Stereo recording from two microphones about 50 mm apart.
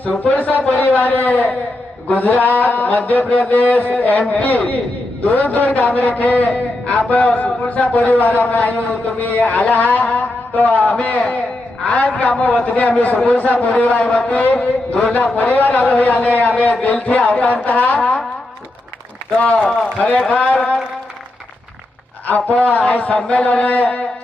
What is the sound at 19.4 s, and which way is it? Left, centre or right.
A man's voice, left.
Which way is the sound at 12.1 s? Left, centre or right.
Left.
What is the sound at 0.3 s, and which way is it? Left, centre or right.
A man's voice, left.